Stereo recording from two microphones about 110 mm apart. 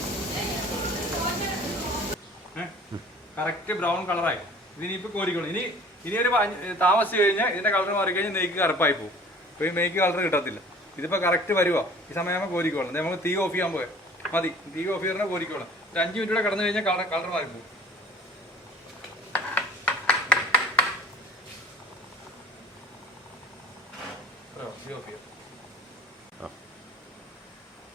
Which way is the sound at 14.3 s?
20° left (ahead or behind).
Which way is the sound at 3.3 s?
15° left (ahead or behind).